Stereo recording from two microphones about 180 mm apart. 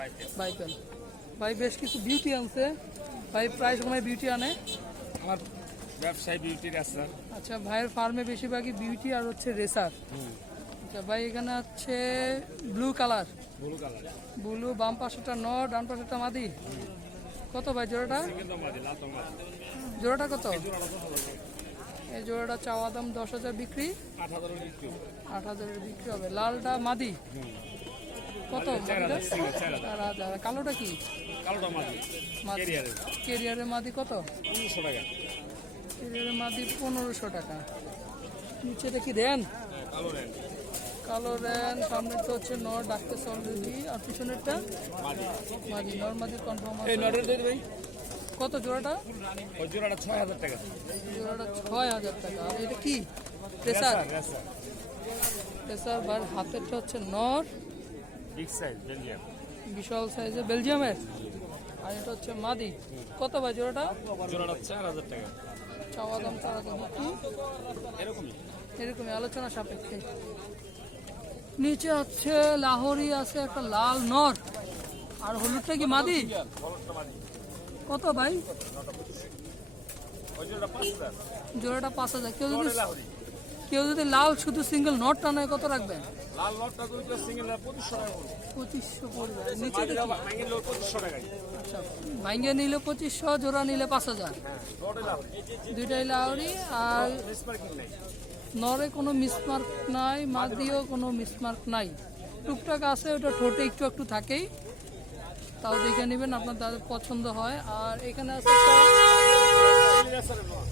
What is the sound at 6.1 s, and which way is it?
Speech, 60° left (ahead or behind).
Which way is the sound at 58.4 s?
15° left (ahead or behind).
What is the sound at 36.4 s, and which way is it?
Speech, 5° left (ahead or behind).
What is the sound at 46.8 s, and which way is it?
A man's voice, 45° right (ahead or behind).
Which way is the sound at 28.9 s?
50° left (ahead or behind).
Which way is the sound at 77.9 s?
15° left (ahead or behind).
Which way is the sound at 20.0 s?
5° left (ahead or behind).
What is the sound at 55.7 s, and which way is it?
Speech, centre (ahead or behind).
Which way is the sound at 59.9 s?
Centre (ahead or behind).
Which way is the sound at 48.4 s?
Centre (ahead or behind).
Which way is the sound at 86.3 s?
25° left (ahead or behind).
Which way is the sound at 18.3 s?
60° left (ahead or behind).